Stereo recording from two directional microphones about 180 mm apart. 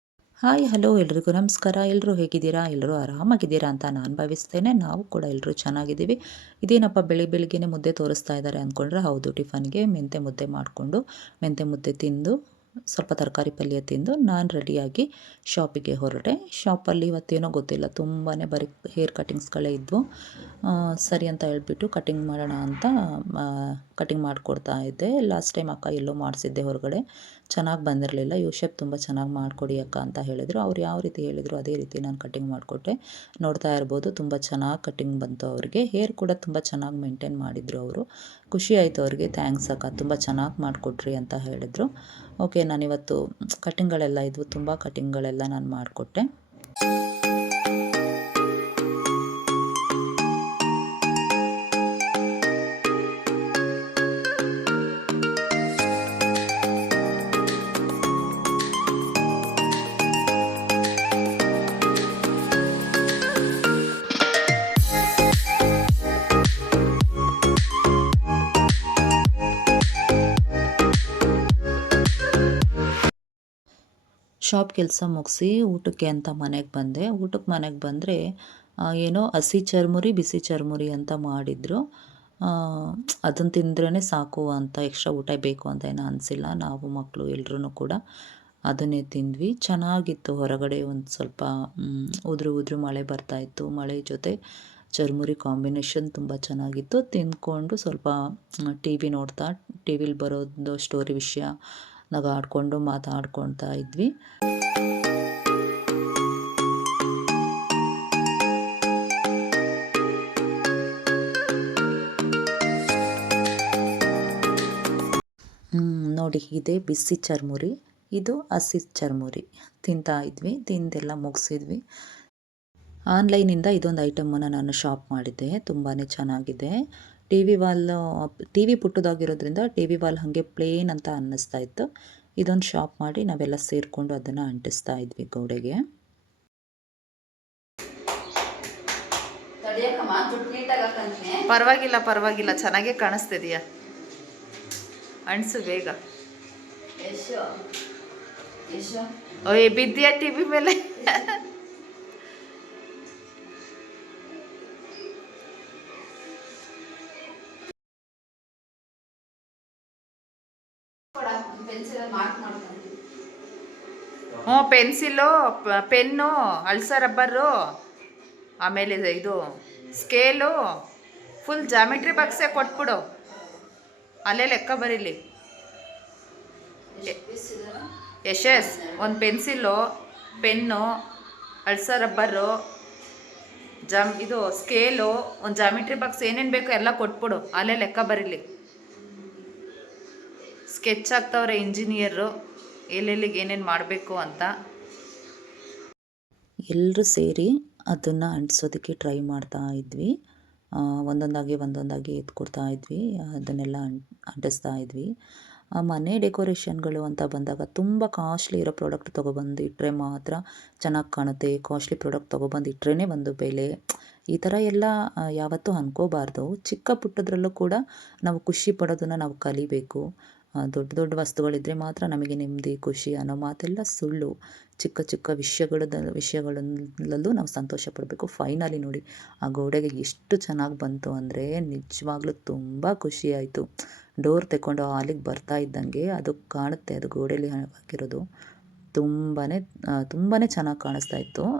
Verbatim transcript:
Hi hello ಎಲ್ರಿಗೂ ನಮಸ್ಕಾರ. ಎಲ್ಲರೂ ಹೇಗಿದ್ದೀರಾ? ಎಲ್ಲರೂ ಆರಾಮಾಗಿದ್ದೀರಾ ಅಂತ ನಾನು ಭಾವಿಸ್ತೇನೆ. ನಾವು ಕೂಡ ಎಲ್ಲರೂ ಚೆನ್ನಾಗಿದ್ದೀವಿ. ಇದೇನಪ್ಪ ಬೆಳಿಗ್ಗೆ ಬೆಳಿಗ್ಗೆನೇ ಮುದ್ದೆ ತೋರಿಸ್ತಾ ಇದ್ದಾರೆ ಅಂದ್ಕೊಂಡ್ರೆ, ಹೌದು, ಟಿಫನ್ಗೆ ಮೆಂತೆ ಮುದ್ದೆ ಮಾಡಿಕೊಂಡು ಮೆಂತೆ ಮುದ್ದೆ ತಿಂದು ಸ್ವಲ್ಪ ತರಕಾರಿ ಪಲ್ಯ ತಿಂದು ನಾನು ರೆಡಿಯಾಗಿ ಶಾಪಿಗೆ ಹೊರಟೆ. ಶಾಪಲ್ಲಿ ಇವತ್ತೇನೋ ಗೊತ್ತಿಲ್ಲ, ತುಂಬಾ ಬರೀ ಹೇರ್ ಕಟಿಂಗ್ಸ್ಗಳೇ ಇದ್ವು. ಸರಿ ಅಂತ ಹೇಳ್ಬಿಟ್ಟು ಕಟಿಂಗ್ ಮಾಡೋಣ ಅಂತ ಕಟಿಂಗ್ ಮಾಡಿಕೊಡ್ತಾ ಇದ್ದೆ. ಲಾಸ್ಟ್ ಟೈಮ್ ಅಕ್ಕ ಎಲ್ಲೋ ಮಾಡಿಸಿದ್ದೆ ಹೊರಗಡೆ, ಚೆನ್ನಾಗಿ ಬಂದಿರಲಿಲ್ಲ. ಯು ಶೇಪ್ ತುಂಬ ಚೆನ್ನಾಗಿ ಮಾಡಿಕೊಡಿ ಅಕ್ಕ ಅಂತ ಹೇಳಿದರು. ಅವ್ರು ಯಾವ ರೀತಿ ಹೇಳಿದರು ಅದೇ ರೀತಿ ನಾನು ಕಟಿಂಗ್ ಮಾಡಿಕೊಟ್ಟೆ. ನೋಡ್ತಾ ಇರ್ಬೋದು, ತುಂಬ ಚೆನ್ನಾಗಿ ಕಟಿಂಗ್ ಬಂತು ಅವ್ರಿಗೆ. ಹೇರ್ ಕೂಡ ತುಂಬ ಚೆನ್ನಾಗಿ ಮೇಂಟೈನ್ ಮಾಡಿದರು ಅವರು. ಖುಷಿ ಆಯಿತು ಅವ್ರಿಗೆ. ಥ್ಯಾಂಕ್ಸ್ ಅಕ್ಕ, ತುಂಬ ಚೆನ್ನಾಗಿ ಮಾಡಿಕೊಟ್ರಿ ಅಂತ ಹೇಳಿದರು. ಓಕೆ, ನಾನಿವತ್ತು ಕಟಿಂಗ್ಗಳೆಲ್ಲ ಇದ್ವು, ತುಂಬ ಕಟಿಂಗ್ಗಳೆಲ್ಲ ನಾನು ಮಾಡಿಕೊಟ್ಟೆ. ಶಾಪ್ ಕೆಲಸ ಮುಗಿಸಿ ಊಟಕ್ಕೆ ಅಂತ ಮನೆಗೆ ಬಂದೆ. ಊಟಕ್ಕೆ ಮನೆಗೆ ಬಂದರೆ ಏನೋ ಹಸಿ ಚರ್ಮುರಿ ಬಿಸಿ ಚರ್ಮುರಿ ಅಂತ ಮಾಡಿದರು. ಅದನ್ನು ತಿಂದ್ರೇ ಸಾಕು ಅಂತ, ಎಕ್ಸ್ಟ್ರಾ ಊಟ ಬೇಕು ಅಂತ ಏನೋ ಅನಿಸಿಲ್ಲ. ನಾವು ಮಕ್ಕಳು ಎಲ್ಲರೂ ಕೂಡ ಅದನ್ನೇ ತಿಂದ್ವಿ. ಚೆನ್ನಾಗಿತ್ತು. ಹೊರಗಡೆ ಒಂದು ಸ್ವಲ್ಪ ಉದುರು ಉದುರು ಮಳೆ ಬರ್ತಾಯಿತ್ತು. ಮಳೆ ಜೊತೆ ಚರ್ಮುರಿ ಕಾಂಬಿನೇಷನ್ ತುಂಬ ಚೆನ್ನಾಗಿತ್ತು. ತಿಂದ್ಕೊಂಡು ಸ್ವಲ್ಪ ಟಿ ವಿ ನೋಡ್ತಾ ಟಿ ವಿಲಿ ಬರೋದು ಸ್ಟೋರಿ ವಿಷಯ ನಗಾಡ್ಕೊಂಡು ಮಾತಾಡ್ಕೊಳ್ತಾ ಇದ್ವಿ. ನೋಡಿ, ಇದೇ ಬಿಸಿ ಚರ್ಮುರಿ, ಇದು ಹಸಿ ಚರ್ಮುರಿ ತಿಂತಾ ಇದ್ವಿ. ತಿಂದೆಲ್ಲ ಮುಗಿಸಿದ್ವಿ. ಆನ್ಲೈನಿಂದ ಇದೊಂದು ಐಟಮನ್ನು ನಾನು ಶಾಪ್ ಮಾಡಿದ್ದೆ. ತುಂಬಾ ಚೆನ್ನಾಗಿದೆ. T V wall T V ಪುಟ್ಟದಾಗಿರೋದ್ರಿಂದ T V wall ಹಾಗೆ ಪ್ಲೇನ್ ಅಂತ ಅನ್ನಿಸ್ತಾ ಇತ್ತು. ಇದೊಂದು ಶಾಪ್ ಮಾಡಿ ನಾವೆಲ್ಲ ಸೇರಿಕೊಂಡು ಅದನ್ನು ಅಂಟಿಸ್ತಾ ಇದ್ವಿ ಗೋಡೆಗೆ. ಪರವಾಗಿಲ್ಲ ಪರವಾಗಿಲ್ಲ, ಚೆನ್ನಾಗೇ ಕಾಣಿಸ್ತಿದೆಯಾ? ಅಣ್ಸು ಬೇಗ. ಓಯ್, ಬಿದ್ದಿಯಾ ಟಿ ವಿ ಮೇಲೆ? ಹ್ಞೂ, ಪೆನ್ಸಿಲು, ಪೆನ್ನು, ಅಳ್ಸ ರಬ್ಬರು, ಆಮೇಲೆ ಇದು ಸ್ಕೇಲು, ಫುಲ್ ಜಾಮಿಟ್ರಿ ಬಾಕ್ಸೇ ಕೊಟ್ಬಿಡು. ಅಲ್ಲೇ ಲೆಕ್ಕ ಬರೀಲಿ. ಯಶಸ್, ಒಂದು ಪೆನ್ಸಿಲು, ಪೆನ್ನು, ಅಳ್ಸ ರಬ್ಬರು, ಜಾಮ್ ಇದು ಸ್ಕೇಲು, ಒಂದು ಜಾಮಿಟ್ರಿ ಬಾಕ್ಸ್, ಏನೇನು ಬೇಕೋ ಎಲ್ಲ ಕೊಟ್ಬಿಡು. ಅಲ್ಲೇ ಲೆಕ್ಕ ಬರೀಲಿ. ಸ್ಕೆಚ್ ಆಗ್ತವ್ರೆ ಇಂಜಿನಿಯರು, ಎಲ್ಲೆಲ್ಲಿಗೆ ಏನೇನು ಮಾಡಬೇಕು ಅಂತ. ಎಲ್ಲರೂ ಸೇರಿ ಅದನ್ನು ಅಂಟಿಸೋದಕ್ಕೆ ಟ್ರೈ ಮಾಡ್ತಾ ಇದ್ವಿ. ಒಂದೊಂದಾಗಿ ಒಂದೊಂದಾಗಿ ಎತ್ಕೊಡ್ತಾ ಇದ್ವಿ. ಅದನ್ನೆಲ್ಲ ಅಂಟಿಸ್ತಾ ಇದ್ವಿ. ಮನೆ ಡೆಕೋರೇಷನ್ಗಳು ಅಂತ ಬಂದಾಗ ತುಂಬ ಕಾಸ್ಟ್ಲಿ ಇರೋ ಪ್ರಾಡಕ್ಟ್ ತೊಗೊಬಂದು ಇಟ್ಟರೆ ಮಾತ್ರ ಚೆನ್ನಾಗಿ ಕಾಣುತ್ತೆ. ಕಾಸ್ಟ್ಲಿ ಪ್ರಾಡಕ್ಟ್ ತೊಗೊಬಂದು ಇಟ್ಟರೆ ಒಂದು ಬೆಲೆ, ಈ ಥರ ಎಲ್ಲ ಯಾವತ್ತೂ ಅನ್ಕೋಬಾರ್ದು. ಚಿಕ್ಕ ಪುಟ್ಟದ್ರಲ್ಲೂ ಕೂಡ ನಾವು ಖುಷಿ ಪಡೋದನ್ನು ನಾವು ಕಲಿಬೇಕು. ದೊಡ್ಡ ದೊಡ್ಡ ವಸ್ತುಗಳಿದ್ದರೆ ಮಾತ್ರ ನಮಗೆ ನೆಮ್ಮದಿ, ಖುಷಿ ಅನ್ನೋ ಮಾತೆಲ್ಲ ಸುಳ್ಳು. ಚಿಕ್ಕ ಚಿಕ್ಕ ವಿಷಯಗಳ ವಿಷಯಗಳಲ್ಲೂ ನಾವು ಸಂತೋಷ ಪಡಬೇಕು. ಫೈನಲಿ ನೋಡಿ, ಆ ಗೋಡೆಗೆ ಎಷ್ಟು ಚೆನ್ನಾಗಿ ಬಂತು ಅಂದರೆ ನಿಜವಾಗ್ಲೂ ತುಂಬ ಖುಷಿಯಾಯಿತು. ಡೋರ್ ತೆಕ್ಕೊಂಡು ಹಾಲಿಗೆ ಬರ್ತಾ ಇದ್ದಂಗೆ ಅದು ಕಾಣುತ್ತೆ, ಅದು ಗೋಡೆಯಲ್ಲಿ ಹಾಕಿರೋದು ತುಂಬಾ ತುಂಬಾ ಚೆನ್ನಾಗಿ ಕಾಣಿಸ್ತಾ ಇತ್ತು.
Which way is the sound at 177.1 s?
5° left (ahead or behind).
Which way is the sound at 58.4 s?
Centre (ahead or behind).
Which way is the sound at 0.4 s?
55° right (ahead or behind).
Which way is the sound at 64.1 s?
Centre (ahead or behind).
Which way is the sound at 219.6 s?
25° right (ahead or behind).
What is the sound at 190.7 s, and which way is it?
Speech, 5° left (ahead or behind).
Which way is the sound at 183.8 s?
10° left (ahead or behind).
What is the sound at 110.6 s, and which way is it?
Music, centre (ahead or behind).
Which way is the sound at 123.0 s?
50° right (ahead or behind).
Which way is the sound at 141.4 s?
Centre (ahead or behind).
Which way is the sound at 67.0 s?
Centre (ahead or behind).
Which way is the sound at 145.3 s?
10° left (ahead or behind).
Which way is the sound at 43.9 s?
35° right (ahead or behind).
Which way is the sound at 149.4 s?
5° left (ahead or behind).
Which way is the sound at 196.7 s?
35° right (ahead or behind).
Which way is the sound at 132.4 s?
40° right (ahead or behind).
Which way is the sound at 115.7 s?
25° right (ahead or behind).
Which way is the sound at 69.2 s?
Centre (ahead or behind).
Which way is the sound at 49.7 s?
Centre (ahead or behind).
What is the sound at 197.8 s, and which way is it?
Speech, 35° right (ahead or behind).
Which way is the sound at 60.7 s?
Centre (ahead or behind).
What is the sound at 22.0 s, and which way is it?
Speech, 40° right (ahead or behind).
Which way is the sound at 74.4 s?
45° right (ahead or behind).